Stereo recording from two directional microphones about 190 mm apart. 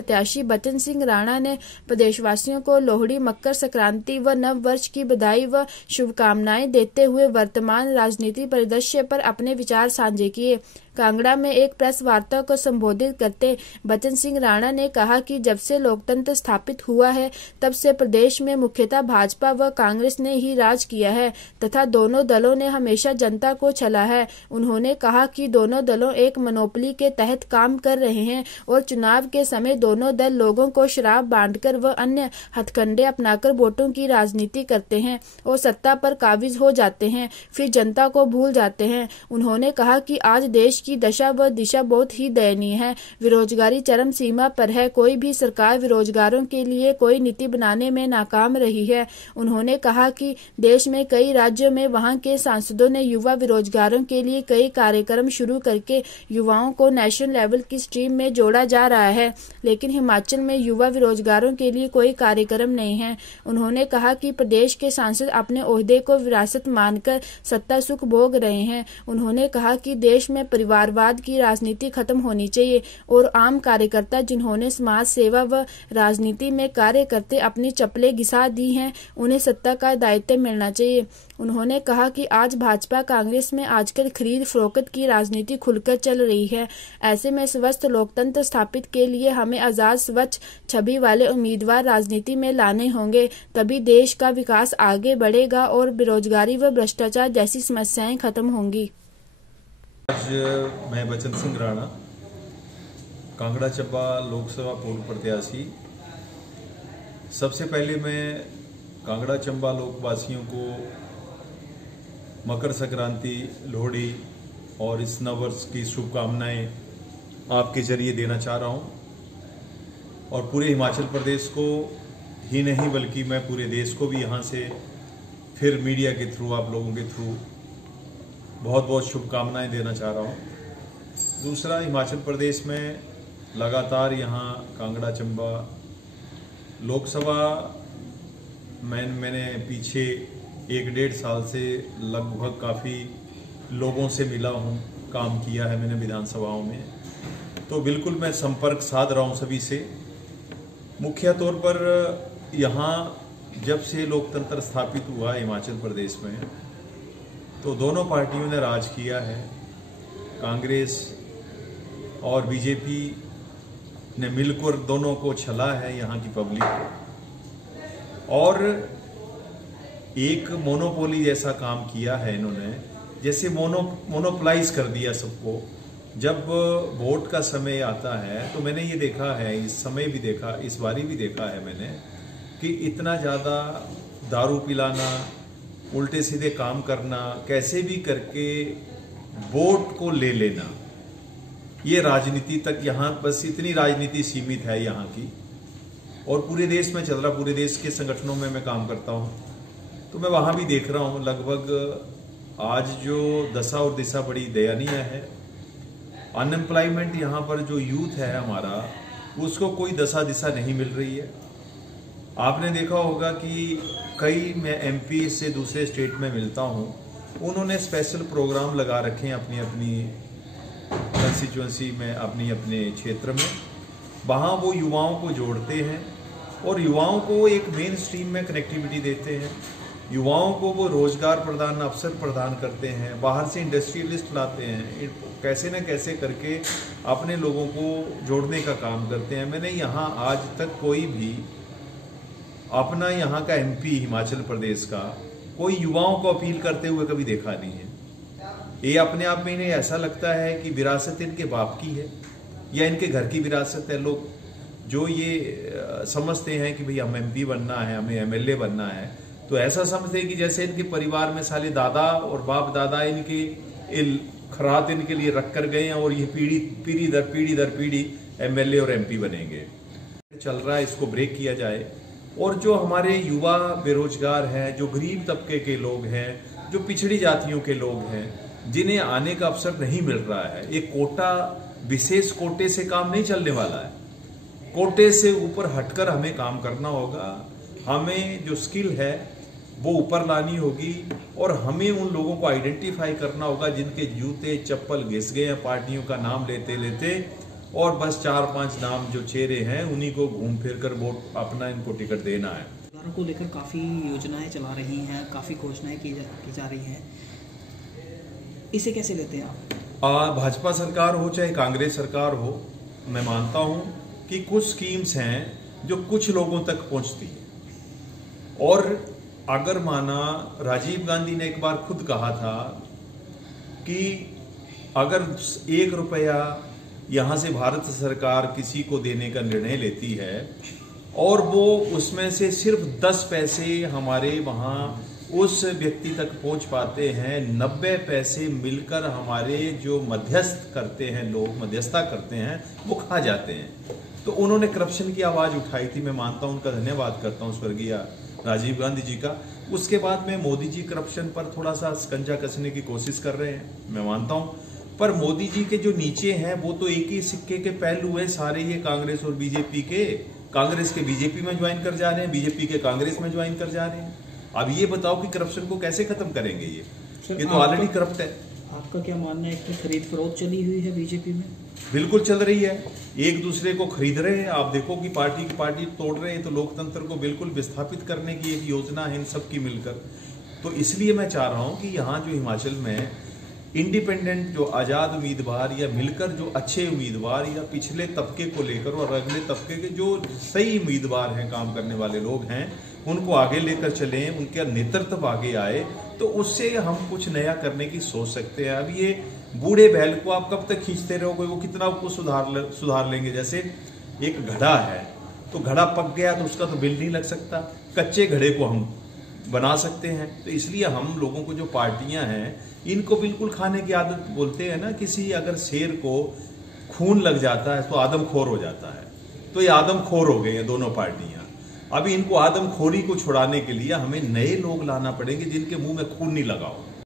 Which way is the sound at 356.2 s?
10° left (ahead or behind).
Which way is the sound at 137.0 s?
10° left (ahead or behind).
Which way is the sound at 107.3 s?
10° left (ahead or behind).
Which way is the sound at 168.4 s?
10° left (ahead or behind).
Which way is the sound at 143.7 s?
10° left (ahead or behind).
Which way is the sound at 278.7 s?
10° left (ahead or behind).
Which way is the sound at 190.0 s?
10° left (ahead or behind).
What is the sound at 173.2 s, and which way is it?
A man's voice, 10° left (ahead or behind).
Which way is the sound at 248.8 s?
10° left (ahead or behind).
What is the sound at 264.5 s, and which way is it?
A man's voice, 10° left (ahead or behind).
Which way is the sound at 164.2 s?
10° left (ahead or behind).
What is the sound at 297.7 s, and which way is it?
A man's voice, 10° left (ahead or behind).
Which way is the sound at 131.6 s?
15° left (ahead or behind).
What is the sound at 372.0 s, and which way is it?
A man's voice, 10° left (ahead or behind).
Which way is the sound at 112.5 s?
10° left (ahead or behind).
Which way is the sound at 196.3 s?
10° left (ahead or behind).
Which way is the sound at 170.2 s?
10° left (ahead or behind).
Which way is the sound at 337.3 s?
10° left (ahead or behind).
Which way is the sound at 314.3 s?
10° left (ahead or behind).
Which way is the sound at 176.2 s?
10° left (ahead or behind).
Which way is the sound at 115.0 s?
10° left (ahead or behind).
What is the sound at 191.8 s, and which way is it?
A man's voice, 10° left (ahead or behind).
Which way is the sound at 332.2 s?
5° left (ahead or behind).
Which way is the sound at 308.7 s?
40° left (ahead or behind).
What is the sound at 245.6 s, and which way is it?
A man's voice, 10° left (ahead or behind).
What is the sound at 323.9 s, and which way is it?
A man's voice, 10° left (ahead or behind).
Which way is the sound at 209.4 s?
10° left (ahead or behind).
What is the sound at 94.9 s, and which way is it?
Speech, 45° left (ahead or behind).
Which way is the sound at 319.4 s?
10° left (ahead or behind).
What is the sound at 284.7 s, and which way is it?
A man's voice, 10° left (ahead or behind).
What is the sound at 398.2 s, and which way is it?
A man's voice, 10° left (ahead or behind).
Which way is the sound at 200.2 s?
10° left (ahead or behind).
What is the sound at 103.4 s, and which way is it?
A man's voice, 10° left (ahead or behind).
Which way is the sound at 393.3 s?
5° left (ahead or behind).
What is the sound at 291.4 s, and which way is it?
A man's voice, 15° left (ahead or behind).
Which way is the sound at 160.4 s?
10° left (ahead or behind).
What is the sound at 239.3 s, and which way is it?
A man's voice, 10° left (ahead or behind).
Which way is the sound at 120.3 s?
10° left (ahead or behind).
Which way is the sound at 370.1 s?
30° left (ahead or behind).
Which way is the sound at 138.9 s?
10° left (ahead or behind).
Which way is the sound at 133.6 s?
10° left (ahead or behind).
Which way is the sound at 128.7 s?
10° left (ahead or behind).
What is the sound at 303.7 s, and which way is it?
Speech, 30° left (ahead or behind).